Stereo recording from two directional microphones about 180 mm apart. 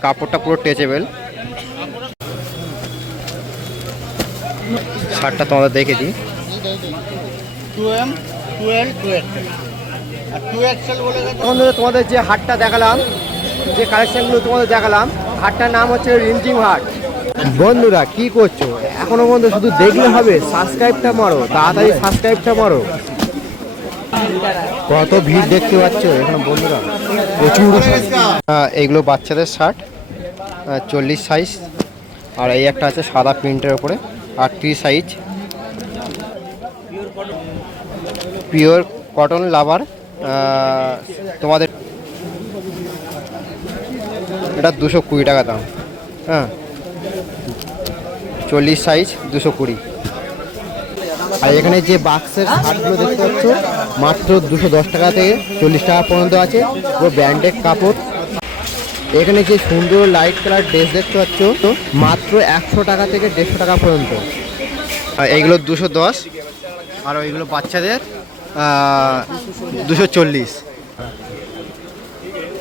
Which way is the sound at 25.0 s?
40° left (ahead or behind).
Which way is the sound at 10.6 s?
45° right (ahead or behind).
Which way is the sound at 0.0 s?
5° right (ahead or behind).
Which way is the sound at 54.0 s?
25° left (ahead or behind).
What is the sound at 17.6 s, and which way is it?
Speech, 20° left (ahead or behind).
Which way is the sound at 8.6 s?
50° right (ahead or behind).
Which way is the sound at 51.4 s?
30° left (ahead or behind).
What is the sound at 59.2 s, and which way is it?
Speech, 30° left (ahead or behind).